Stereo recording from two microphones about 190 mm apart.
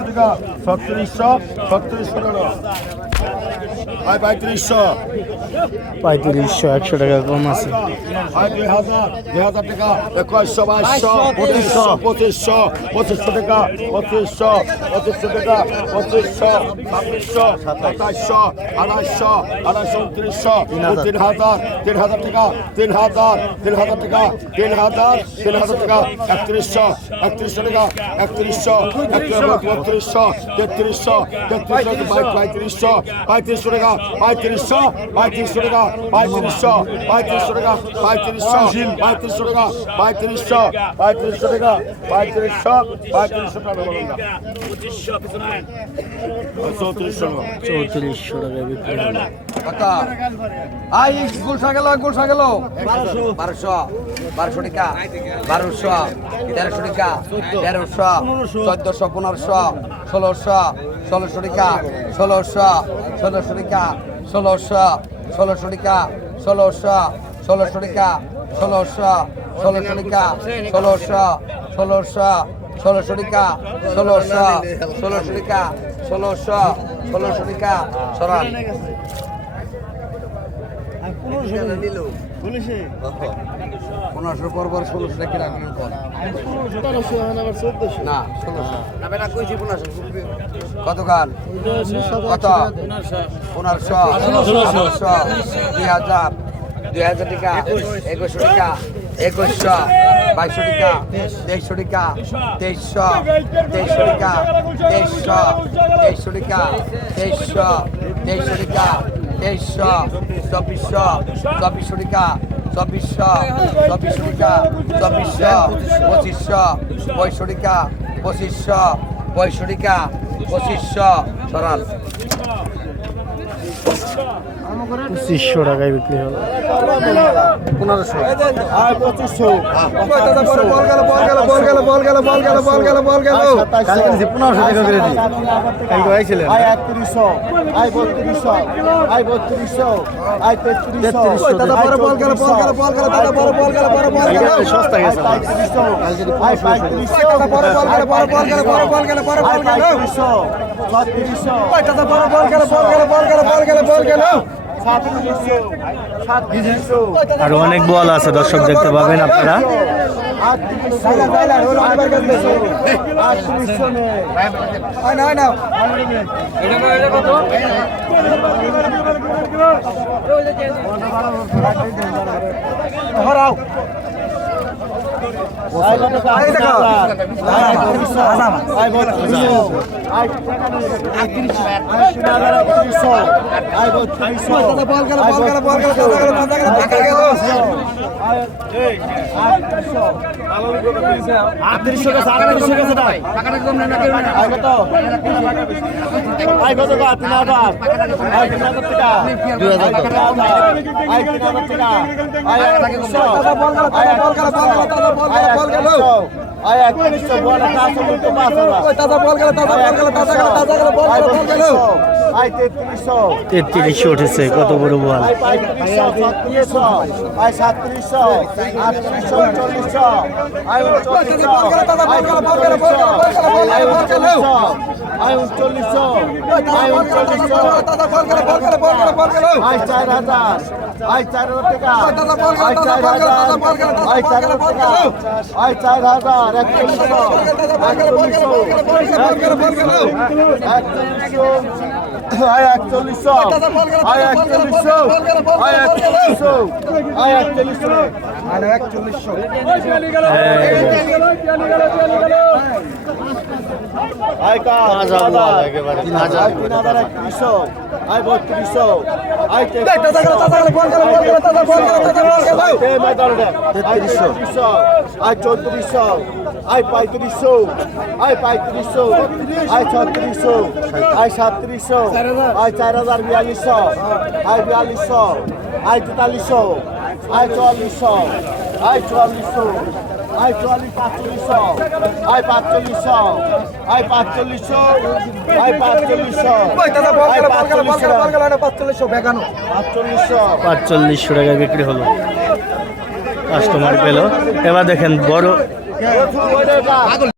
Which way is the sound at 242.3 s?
15° right (ahead or behind).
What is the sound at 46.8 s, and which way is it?
Speech, 30° right (ahead or behind).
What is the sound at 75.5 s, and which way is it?
Speech, 5° left (ahead or behind).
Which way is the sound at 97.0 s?
Centre (ahead or behind).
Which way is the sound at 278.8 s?
30° right (ahead or behind).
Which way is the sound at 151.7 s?
10° left (ahead or behind).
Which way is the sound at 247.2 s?
30° right (ahead or behind).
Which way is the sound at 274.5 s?
25° right (ahead or behind).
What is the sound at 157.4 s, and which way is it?
A man's voice, 10° right (ahead or behind).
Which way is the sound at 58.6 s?
25° left (ahead or behind).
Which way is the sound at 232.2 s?
25° left (ahead or behind).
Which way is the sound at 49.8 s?
20° left (ahead or behind).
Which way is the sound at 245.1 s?
45° left (ahead or behind).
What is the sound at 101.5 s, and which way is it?
Speech, 20° left (ahead or behind).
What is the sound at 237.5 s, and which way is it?
Speech, 40° left (ahead or behind).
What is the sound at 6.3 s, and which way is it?
Speech, 15° left (ahead or behind).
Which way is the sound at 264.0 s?
25° right (ahead or behind).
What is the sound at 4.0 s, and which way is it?
A man's voice, 25° right (ahead or behind).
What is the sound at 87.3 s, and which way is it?
Speech, 45° left (ahead or behind).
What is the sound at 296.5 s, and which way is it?
Speech, 35° right (ahead or behind).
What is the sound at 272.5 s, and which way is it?
A man's voice, 20° right (ahead or behind).